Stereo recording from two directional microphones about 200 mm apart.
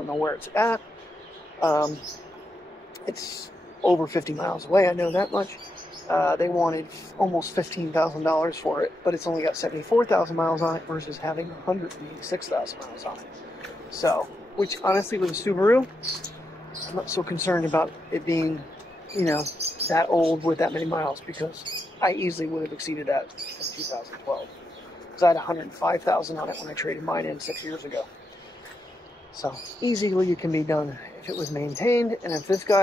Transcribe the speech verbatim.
don't know where it's at. Um, it's over fifty miles away, I know that much. Uh, they wanted almost fifteen thousand dollars for it, but it's only got seventy-four thousand miles on it versus having one hundred eighty-six thousand miles on it. So, which honestly with a Subaru, I'm not so concerned about it being, you know, that old with that many miles, because I easily would have exceeded that in two thousand twelve. Because I had one hundred five thousand on it when I traded mine in six years ago. So, easily it can be done if it was maintained, and if this guy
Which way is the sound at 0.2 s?
15° left (ahead or behind).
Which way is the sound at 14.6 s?
15° left (ahead or behind).